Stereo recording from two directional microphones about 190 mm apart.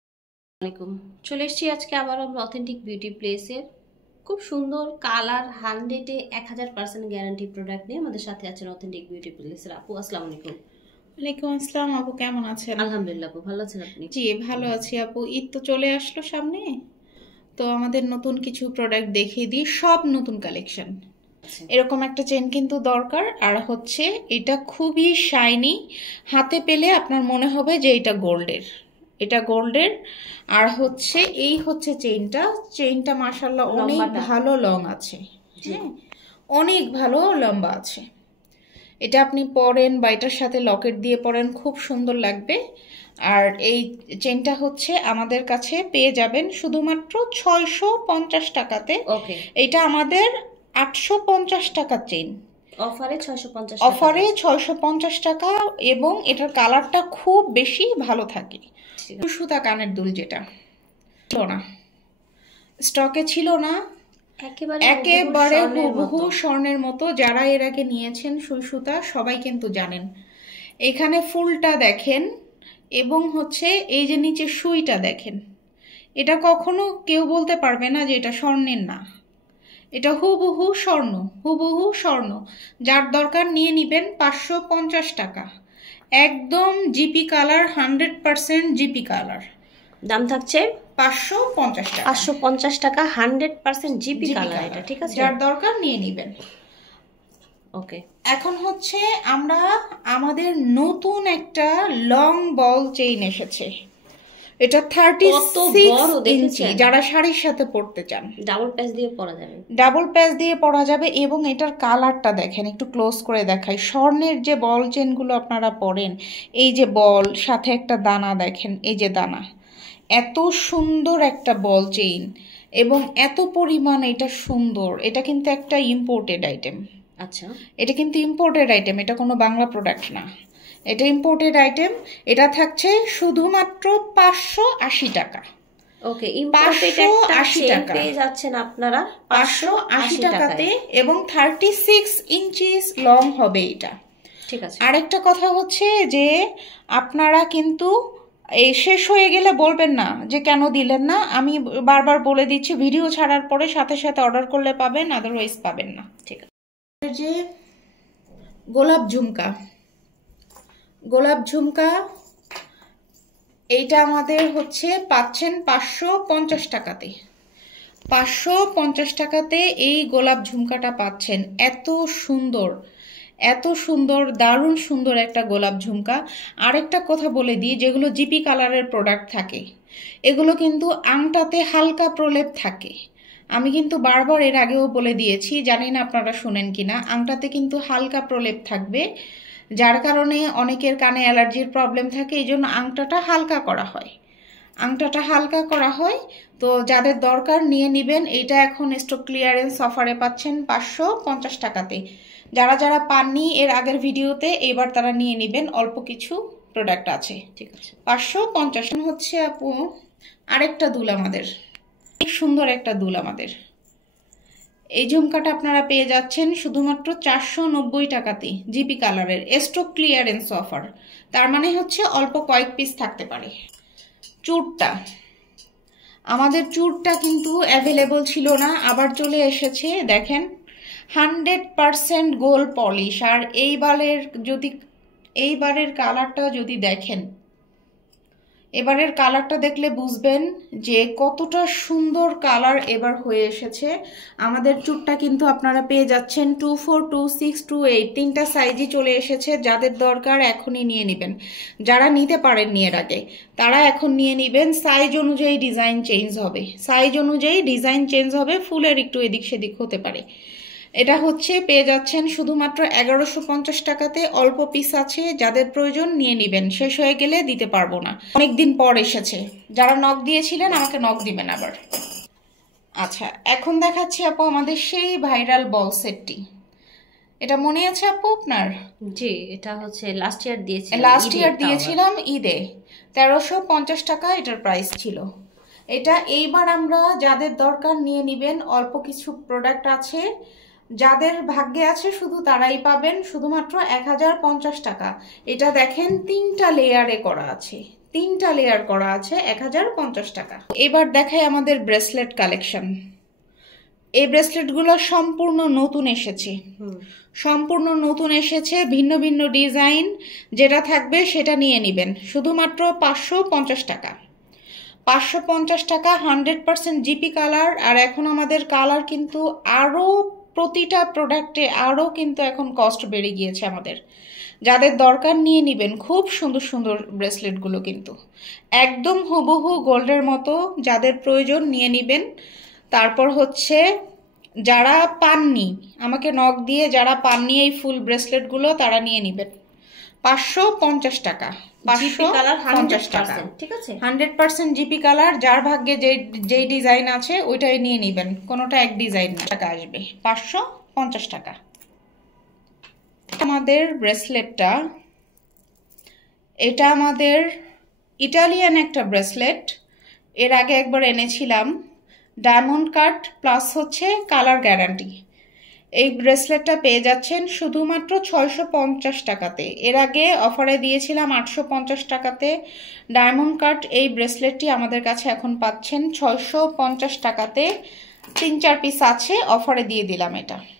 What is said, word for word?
চলে এসেছি আজকে আবার আমরা অথেন্টিক বিউটি প্লেসের খুব সুন্দর কালার হান্ড্রেডে এক হাজার পার্সেন্ট গ্যারান্টি প্রোডাক্ট নিয়ে আমাদের সাথে আছেন অথেন্টিক বিউটি প্লেসের আপু। আসসালামু আলাইকুম। ওয়ালাইকুম আসসালাম আপু, কেমন আছেন? আলহামদুলিল্লাহ আপু, ভালো আছেন আপনি? জি ভালো আছি আপু। ঈদ তো চলে আসলো সামনে, তো আমাদের নতুন কিছু প্রোডাক্ট দেখিয়ে দিই, সব নতুন কালেকশন। এরকম একটা চেন কিন্তু দরকার, আর হচ্ছে এটা খুবই শাইনি, হাতে পেলে আপনার মনে হবে যে এটা গোল্ডের, এটা গোল্ডের। আর হচ্ছে এই হচ্ছে চেইনটা, চেইনটা মাশাআল্লাহ অনেক ভালো লং আছে, হ্যাঁ অনেক ভালো লম্বা আছে। এটা আপনি পরেন বা এটার সাথে লকেট দিয়ে পরেন, খুব সুন্দর লাগবে। আর এই চেনটা হচ্ছে আমাদের কাছে পেয়ে যাবেন শুধুমাত্র ছয়শো পঞ্চাশ টাকাতে। ওকে, এটা আমাদের আটশো পঞ্চাশ টাকার চেন, অফারে ছয়শো পঞ্চাশ অফারে ছয়শো পঞ্চাশ টাকা, এবং এটার কালারটা খুব বেশি ভালো থাকে। সুতা কানের দুল যেটা ছিল না, স্টকে ছিল না, একেবারে একেবারে হুবহু স্বর্ণের মতো। যারা এর আগে নিয়েছেন সুই সুতা সবাই কিন্তু জানেন। এখানে ফুলটা দেখেন, এবং হচ্ছে এই যে নিচে সুইটা দেখেন, এটা কখনো কেউ বলতে পারবে না যে এটা স্বর্ণের না, এটা হুবহু স্বর্ণ, হুবহু স্বর্ণ। যার দরকার নিয়ে নিবেন, পাঁচশো পঞ্চাশ টাকা, একদম GP colour, hundred percent GP colour. দাম থাকছে পাঁচশো পঞ্চাশ টাকা, পাঁচশো পঞ্চাশ টাকা, হান্ড্রেড পার্সেন্ট জিপি কালার এটা, ঠিক আছে? যার দরকার নিয়ে নিবেন। ওকে, এখন হচ্ছে আমরা আমাদের নতুন একটা লং বল চেইন এসেছে, এটা থার্টি সিক্স ইঞ্চি। যারা শাড়ির সাথে পরতে চান ডাবল প্যাচ দিয়ে পরা যাবে, ডাবল প্যাচ দিয়ে পরা যাবে। এবং এটার কালারটা দেখেন, একটু ক্লোজ করে দেখাই। স্বর্ণের যে বল চেনগুলো আপনারা পরেন, এই যে বল সাথে একটা দানা দেখেন, এই যে দানা, এত সুন্দর একটা বল চেইন, এবং এত পরিমাণ এটা সুন্দর। এটা কিন্তু একটা ইম্পোর্টেড আইটেম। আচ্ছা, এটা কিন্তু ইম্পোর্টেড আইটেম, এটা কোনো বাংলা প্রোডাক্ট না, এটা ইম্পোর্টেড আইটেম। এটা থাকছে শুধুমাত্র পাঁচশো আশি টাকা। ওকে, পাঁচশো আশি টাকা পেয়ে যাচ্ছেন আপনারা, পাঁচশো আশি টাকাতে, এবং থার্টি সিক্স ইঞ্চিস লং হবে এটা, ঠিক আছে? আরেকটা কথা হচ্ছে যে আপনারা কিন্তু এই শেষ হয়ে গেলে বলবেন না যে কেন দিলেন না। আমি বারবার বলে দিচ্ছি, ভিডিও ছাড়ার পরে সাথে সাথে অর্ডার করলে পাবেন, আদারওয়াইজ পাবেন না, ঠিক আছে? যে গোলাপ ঝুমকা, গোলাপ ঝুমকা এইটা আমাদের হচ্ছে পাচ্ছেন পাঁচশো পঞ্চাশ টাকাতে, পাঁচশো পঞ্চাশ টাকাতে এই গোলাপ ঝুমকাটা পাচ্ছেন। এত সুন্দর, এত সুন্দর, দারুণ সুন্দর একটা গোলাপ ঝুমকা। আরেকটা কথা বলে দিই, যেগুলো জিপি কালারের প্রোডাক্ট থাকে এগুলো কিন্তু আংটাতে হালকা প্রলেপ থাকে। আমি কিন্তু বারবার এর আগেও বলে দিয়েছি, জানি না আপনারা শুনেন কিনা, আংটাতে কিন্তু হালকা প্রলেপ থাকবে, যার কারণে অনেকের কানে অ্যালার্জির প্রবলেম থাকে, এই জন্য আংটাটা হালকা করা হয়, আংটাটা হালকা করা হয়। তো যাদের দরকার নিয়ে নেবেন। এইটা এখন স্টক ক্লিয়ারেন্স অফারে পাচ্ছেন পাঁচশো পঞ্চাশ টাকাতে। যারা যারা পাননি এর আগের ভিডিওতে, এবার তারা নিয়ে নেবেন, অল্প কিছু প্রোডাক্ট আছে, ঠিক আছে? পাঁচশো পঞ্চাশ হচ্ছে আপু আরেকটা দুল আমাদের, অনেক সুন্দর একটা দুল আমাদের। এই ঝুমকাটা আপনারা পেয়ে যাচ্ছেন শুধুমাত্র চারশো নব্বই টাকাতে, জিপি কালারের, স্টক ক্লিয়ারেন্স অফার, তার মানে হচ্ছে অল্প কয়েক পিস থাকতে পারে। চুড়টা, আমাদের চুড়টা কিন্তু অ্যাভেলেবল ছিল না, আবার চলে এসেছে। দেখেন হান্ড্রেড পারসেন্ট গোল্ড পলিশ, আর এইবারের যদি এইবারের কালারটা যদি দেখেন, এবারের কালারটা দেখলে বুঝবেন যে কতটা সুন্দর কালার এবার হয়ে এসেছে। আমাদের চুড়টা কিন্তু আপনারা পেয়ে যাচ্ছেন two four two six two eight, তিনটা সাইজই চলে এসেছে। যাদের দরকার এখনই নিয়ে নেবেন, যারা নিতে পারেননি এর আগে তারা এখন নিয়ে নেবেন। সাইজ অনুযায়ী ডিজাইন চেঞ্জ হবে, সাইজ অনুযায়ী ডিজাইন চেঞ্জ হবে, ফুলের একটু এদিক সেদিক হতে পারে। এটা হচ্ছে পেয়ে যাচ্ছেন শুধুমাত্র এগারোশো পঞ্চাশ টাকাতে, অল্প পিস আছে, যাদের প্রয়োজন নিয়ে নেবেন, শেষ হয়ে গেলে দিতে পারবো না, অনেকদিন পর এসেছে। যারা নক দিয়েছিলেন আমাকে নক দিবেন আবার। আচ্ছা, এখন দেখাচ্ছি আপু আমাদের সেই ভাইরাল বল সেটটি। এটা মনে আছে আপু আপনার? জি, এটা হচ্ছে লাস্ট ইয়ার দিয়েছিলাম, লাস্ট ইয়ার দিয়েছিলাম ঈদে, তেরোশো পঞ্চাশ টাকা এটার প্রাইস ছিল। এটা এইবার আমরা যাদের দরকার নিয়ে নেবেন, অল্প কিছু প্রোডাক্ট আছে, যাদের ভাগ্যে আছে শুধু তারাই পাবেন, শুধুমাত্র এক হাজার পঞ্চাশ টাকা। এটা দেখেন তিনটা লেয়ারে করা আছে, তিনটা লেয়ার করা আছে, এক হাজার পঞ্চাশ টাকা। এবার দেখাই আমাদের ব্রেসলেট কালেকশন। এই ব্রেসলেটগুলো সম্পূর্ণ নতুন এসেছে, সম্পূর্ণ নতুন এসেছে, ভিন্ন ভিন্ন ডিজাইন, যেটা থাকবে সেটা নিয়ে নেবেন, শুধুমাত্র পাঁচশো পঞ্চাশ টাকা। পাঁচশো পঞ্চাশ টাকা, হান্ড্রেড পার্সেন্ট জিপি কালার। আর এখন আমাদের কালার কিন্তু আরও, প্রতিটা প্রোডাক্টে আরও কিন্তু এখন কস্ট বেড়ে গিয়েছে আমাদের। যাদের দরকার নিয়ে নেবেন, খুব সুন্দর সুন্দর ব্রেসলেটগুলো কিন্তু একদম হুবহু গোল্ডের মতো, যাদের প্রয়োজন নিয়ে নেবেন। তারপর হচ্ছে যারা পাননি, আমাকে নক দিয়ে যারা পাননি এই ফুল ব্রেসলেটগুলো, তারা নিয়ে নেবেন, পাঁচশো পঞ্চাশ টাকা, পাঁচশো পঞ্চাশ টাকা, ঠিক আছে, হান্ড্রেড পার্সেন্ট জিপি কালার। যার ভাগ্যে যে যেই ডিজাইন আছে ওইটাই নিয়ে নেবেন, কোনোটা এক ডিজাইন না, টাকা আসবে পাঁচশো পঞ্চাশ টাকা। আমাদের ব্রেসলেটটা, এটা আমাদের ইটালিয়ান একটা ব্রেসলেট, এর আগে একবার এনেছিলাম, ডায়মন্ড কাট প্লাস হচ্ছে কালার গ্যারান্টি। এই ব্রেসলেটটা পেয়ে যাচ্ছেন শুধুমাত্র ছয়শো পঞ্চাশ টাকাতে, এর আগে অফারে দিয়েছিলাম আটশো পঞ্চাশ টাকাতে। ডায়মন্ড কাট এই ব্রেসলেটটি আমাদের কাছে এখন পাচ্ছেন ছয়শো পঞ্চাশ টাকাতে, তিন চার পিস আছে, অফারে দিয়ে দিলাম এটা।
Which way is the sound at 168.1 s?
45° left (ahead or behind).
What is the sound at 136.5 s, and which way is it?
A woman's voice, 55° left (ahead or behind).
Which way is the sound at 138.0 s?
15° right (ahead or behind).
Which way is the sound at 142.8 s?
65° left (ahead or behind).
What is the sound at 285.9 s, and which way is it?
A woman's voice, 55° left (ahead or behind).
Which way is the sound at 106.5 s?
55° left (ahead or behind).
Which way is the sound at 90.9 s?
65° left (ahead or behind).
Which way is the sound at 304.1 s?
55° left (ahead or behind).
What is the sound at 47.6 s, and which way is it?
A woman's voice, 40° left (ahead or behind).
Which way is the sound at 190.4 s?
45° left (ahead or behind).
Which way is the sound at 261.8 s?
50° left (ahead or behind).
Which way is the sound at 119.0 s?
25° left (ahead or behind).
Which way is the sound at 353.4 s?
55° left (ahead or behind).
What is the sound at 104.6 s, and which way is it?
A woman's voice, 50° left (ahead or behind).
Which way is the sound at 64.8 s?
40° left (ahead or behind).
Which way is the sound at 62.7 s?
55° left (ahead or behind).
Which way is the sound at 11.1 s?
45° left (ahead or behind).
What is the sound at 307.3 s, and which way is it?
Speech, 55° left (ahead or behind).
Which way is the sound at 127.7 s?
50° left (ahead or behind).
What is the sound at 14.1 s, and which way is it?
A woman's voice, 50° left (ahead or behind).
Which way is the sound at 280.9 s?
55° left (ahead or behind).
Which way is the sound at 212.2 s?
40° left (ahead or behind).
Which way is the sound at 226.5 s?
50° left (ahead or behind).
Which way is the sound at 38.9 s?
60° left (ahead or behind).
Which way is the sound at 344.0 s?
65° left (ahead or behind).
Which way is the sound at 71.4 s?
45° left (ahead or behind).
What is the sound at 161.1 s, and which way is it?
A woman's voice, 65° left (ahead or behind).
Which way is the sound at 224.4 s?
30° left (ahead or behind).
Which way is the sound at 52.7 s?
10° right (ahead or behind).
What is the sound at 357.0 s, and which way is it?
A woman's voice, 45° left (ahead or behind).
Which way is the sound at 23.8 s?
40° left (ahead or behind).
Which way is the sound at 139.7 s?
65° left (ahead or behind).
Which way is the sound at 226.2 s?
30° left (ahead or behind).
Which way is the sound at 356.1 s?
45° left (ahead or behind).